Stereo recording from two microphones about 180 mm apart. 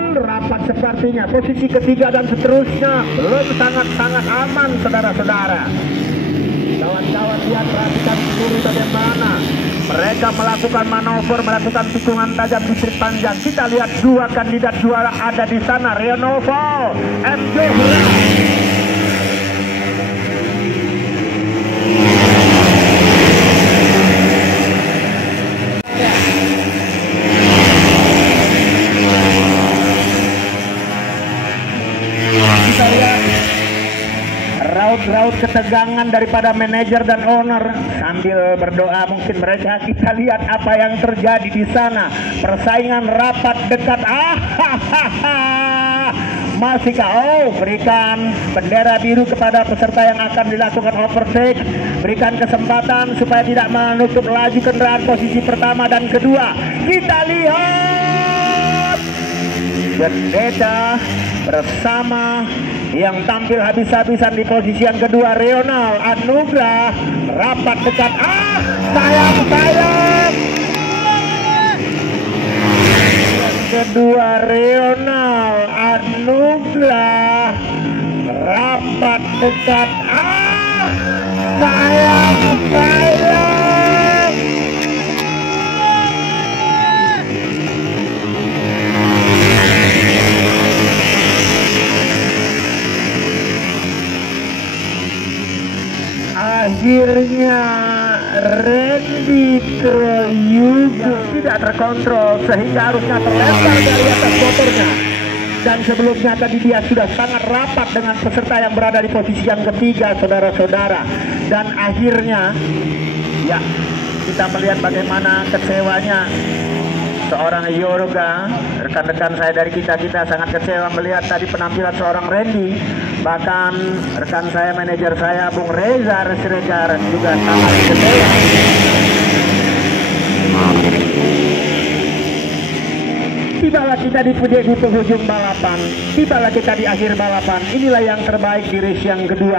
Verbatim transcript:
Rapat sepertinya, posisi ketiga dan seterusnya belum sangat-sangat aman, saudara-saudara. Kawan-kawan, lihat, perhatikan seluruh bagaimana mereka melakukan manuver, melakukan tikungan tajam di strip panjang. Kita lihat dua kandidat juara ada di sana, Renoval M. Johra. Raut-raut ketegangan daripada manajer dan owner sambil berdoa mungkin mereka. Kita lihat apa yang terjadi di sana. Persaingan rapat dekat. Ah, masihkah? Oh, berikan bendera biru kepada peserta yang akan dilakukan overtake. Berikan kesempatan supaya tidak menutup laju kendaraan posisi pertama dan kedua. Kita lihat Gendeta bersama yang tampil habis-habisan di posisi yang kedua, Rional Anugrah, rapat dekat. Ah, sayang, sayang. Kedua, Rional Anugrah, rapat dekat. Ah, sayang, sayang. Akhirnya Randy Troyuga tidak terkontrol sehingga harusnya terlempar dari atas motornya. Dan sebelumnya tadi dia sudah sangat rapat dengan peserta yang berada di posisi yang ketiga, saudara-saudara. Dan akhirnya ya kita melihat bagaimana kecewanya seorang Yoga. Rekan-rekan saya dari kita-kita sangat kecewa melihat tadi penampilan seorang Randy. Bahkan rekan saya, manajer saya, Bung Reza Siregar juga sangat kecewa. Tibalah kita di penghujung balapan, tibalah kita di akhir balapan. Inilah yang terbaik di race yang kedua.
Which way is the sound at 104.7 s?
65° right (ahead or behind).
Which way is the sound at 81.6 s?
15° right (ahead or behind).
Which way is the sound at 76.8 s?
50° right (ahead or behind).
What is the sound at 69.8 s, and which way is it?
Vehicle, 25° right (ahead or behind).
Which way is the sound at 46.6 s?
50° right (ahead or behind).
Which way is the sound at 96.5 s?
25° right (ahead or behind).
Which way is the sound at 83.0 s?
25° right (ahead or behind).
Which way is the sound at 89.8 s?
65° right (ahead or behind).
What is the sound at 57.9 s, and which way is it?
Music, 25° right (ahead or behind).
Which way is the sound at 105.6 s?
40° right (ahead or behind).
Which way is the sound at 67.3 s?
40° right (ahead or behind).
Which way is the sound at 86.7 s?
65° right (ahead or behind).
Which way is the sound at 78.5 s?
40° right (ahead or behind).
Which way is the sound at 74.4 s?
45° right (ahead or behind).